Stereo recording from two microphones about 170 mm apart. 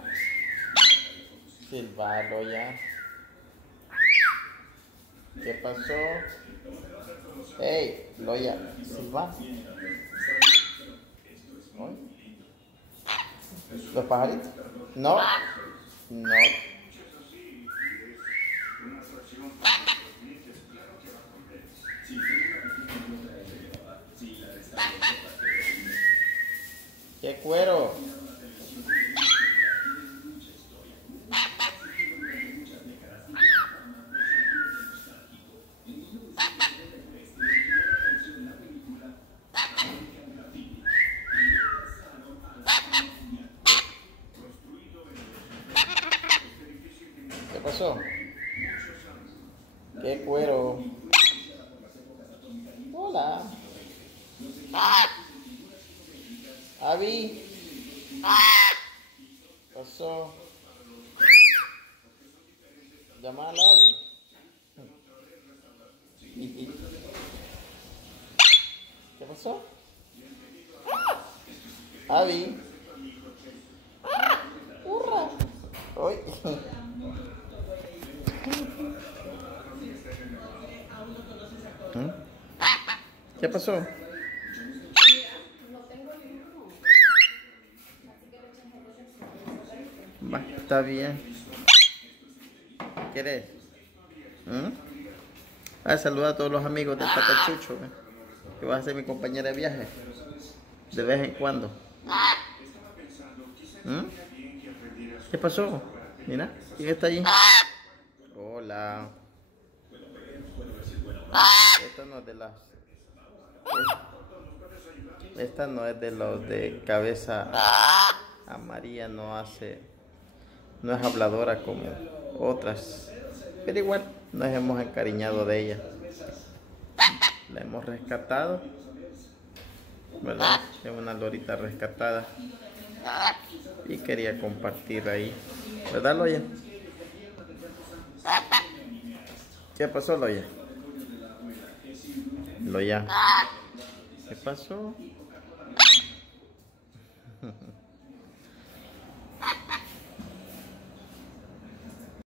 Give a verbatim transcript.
Silvado ya. ¿Qué pasó? Hey, Loya, silba. ¿Los pajaritos? No. No. ¡Qué cuero! ¿Qué pasó? ¡Qué cuero! Hola. Abby. ¿Qué pasó? Llama a la Abby. ¿Qué pasó? Abby. ¡Hurra! ¡Uy! ¿Qué pasó? No tengo ninguno. Va, está bien. ¿Quieres? ¿Mm? Ah, saluda a todos los amigos del Patachucho, ¿eh? Que vas a ser mi compañera de viaje de vez en cuando. ¿Mm? ¿Qué pasó? Mira, ¿quién está allí? Hola. Esto no es de las... Esta no es de los de cabeza amarilla, no hace... No es habladora como otras. Pero igual nos hemos encariñado de ella. La hemos rescatado. ¿Verdad? Es una lorita rescatada. Y quería compartir ahí. ¿Verdad, Loya? ¿Qué pasó, Loya? Loya. ¿Qué pasó?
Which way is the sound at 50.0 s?
35° right (ahead or behind).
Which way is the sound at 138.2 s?
10° left (ahead or behind).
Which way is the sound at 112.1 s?
5° left (ahead or behind).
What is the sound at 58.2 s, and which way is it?
Crow, 50° left (ahead or behind).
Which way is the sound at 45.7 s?
45° left (ahead or behind).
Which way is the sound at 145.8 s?
30° left (ahead or behind).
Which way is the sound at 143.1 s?
25° left (ahead or behind).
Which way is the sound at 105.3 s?
10° right (ahead or behind).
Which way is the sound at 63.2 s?
35° right (ahead or behind).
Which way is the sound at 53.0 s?
35° right (ahead or behind).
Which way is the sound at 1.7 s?
35° right (ahead or behind).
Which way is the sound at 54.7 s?
40° left (ahead or behind).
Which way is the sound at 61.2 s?
50° left (ahead or behind).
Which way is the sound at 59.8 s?
35° right (ahead or behind).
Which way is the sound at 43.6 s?
30° left (ahead or behind).